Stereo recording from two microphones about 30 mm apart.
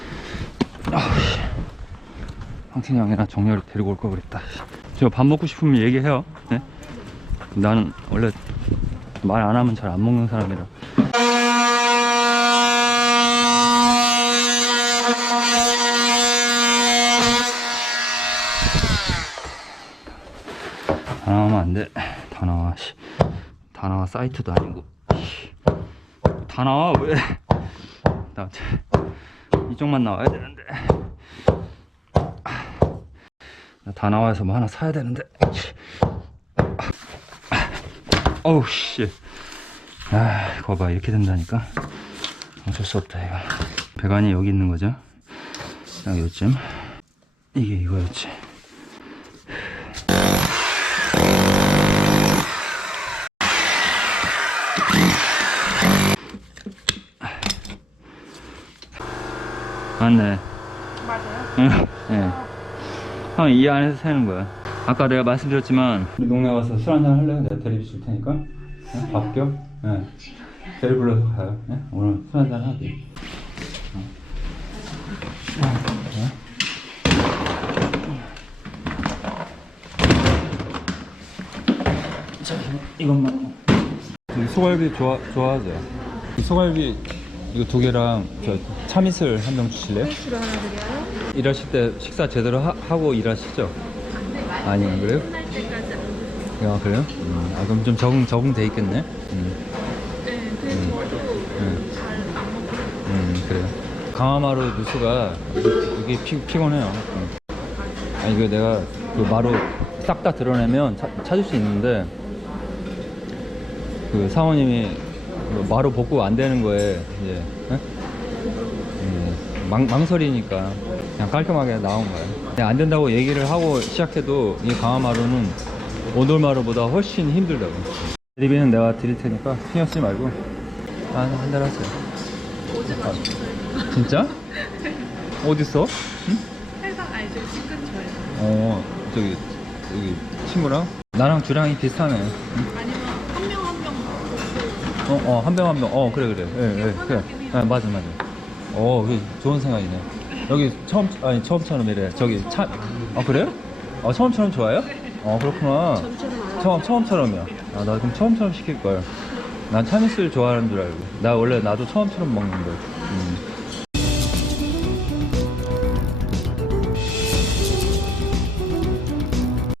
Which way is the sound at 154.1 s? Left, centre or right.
Centre.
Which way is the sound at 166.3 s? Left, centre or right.
Centre.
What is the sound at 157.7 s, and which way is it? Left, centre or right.
A man's voice, centre.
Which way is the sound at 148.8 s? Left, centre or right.
Right.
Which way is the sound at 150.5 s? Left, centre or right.
Right.